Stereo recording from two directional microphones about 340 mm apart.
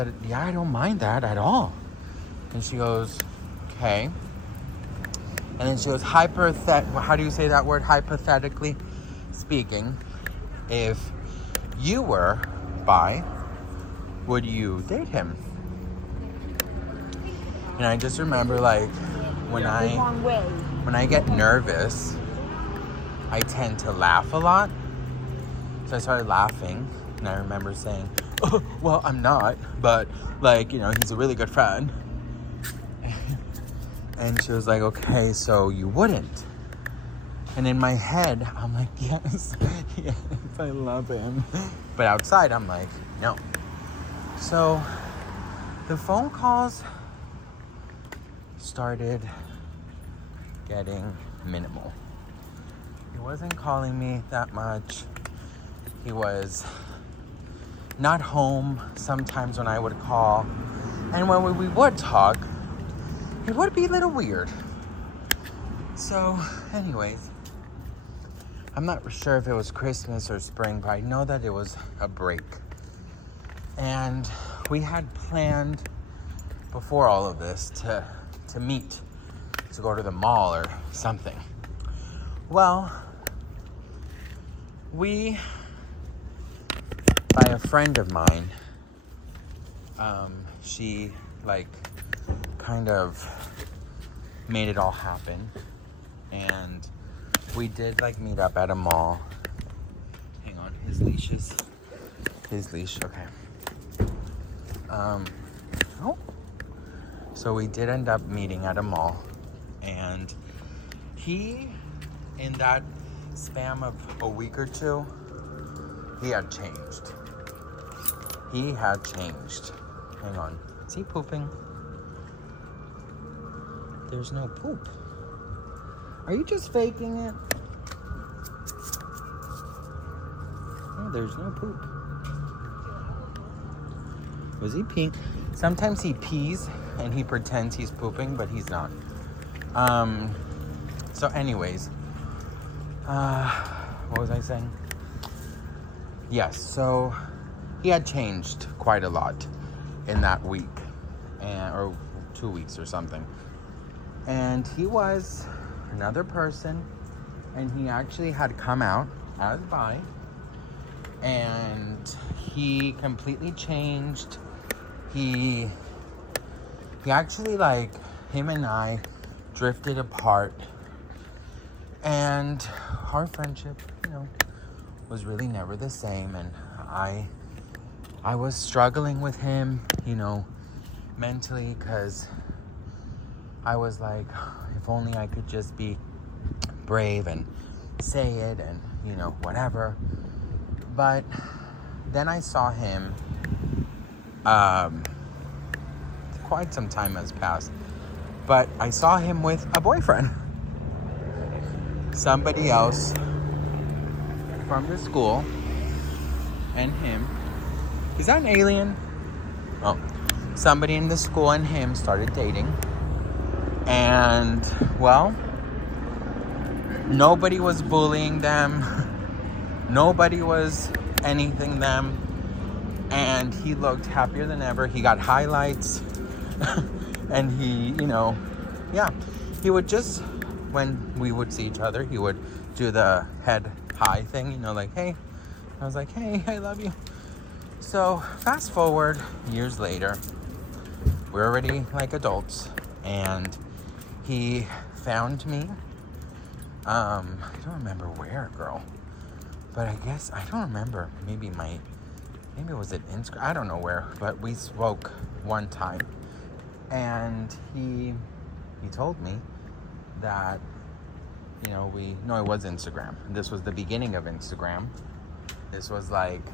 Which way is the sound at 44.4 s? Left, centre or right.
Centre.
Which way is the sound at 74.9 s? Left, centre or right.
Centre.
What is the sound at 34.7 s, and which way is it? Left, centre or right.
Speech, centre.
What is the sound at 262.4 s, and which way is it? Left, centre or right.
Speech, centre.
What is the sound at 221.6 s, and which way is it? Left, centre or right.
Speech, centre.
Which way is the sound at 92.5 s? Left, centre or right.
Centre.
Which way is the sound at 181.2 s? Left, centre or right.
Centre.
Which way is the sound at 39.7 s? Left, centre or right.
Centre.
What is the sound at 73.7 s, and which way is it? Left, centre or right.
Speech, centre.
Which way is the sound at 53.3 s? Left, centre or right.
Centre.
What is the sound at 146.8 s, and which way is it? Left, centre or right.
Speech, centre.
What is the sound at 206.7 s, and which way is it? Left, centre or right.
Speech, centre.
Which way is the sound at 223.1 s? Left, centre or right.
Centre.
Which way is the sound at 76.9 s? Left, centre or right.
Centre.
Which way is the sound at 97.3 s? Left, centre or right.
Centre.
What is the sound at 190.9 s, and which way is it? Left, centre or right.
Speech, centre.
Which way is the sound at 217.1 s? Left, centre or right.
Centre.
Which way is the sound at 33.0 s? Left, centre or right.
Left.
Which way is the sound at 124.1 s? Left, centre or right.
Centre.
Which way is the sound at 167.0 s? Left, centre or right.
Centre.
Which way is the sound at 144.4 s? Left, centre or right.
Centre.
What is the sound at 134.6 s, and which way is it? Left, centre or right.
Speech, right.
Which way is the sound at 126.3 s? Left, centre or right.
Right.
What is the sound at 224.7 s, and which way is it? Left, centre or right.
Speech, centre.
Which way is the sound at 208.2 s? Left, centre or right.
Centre.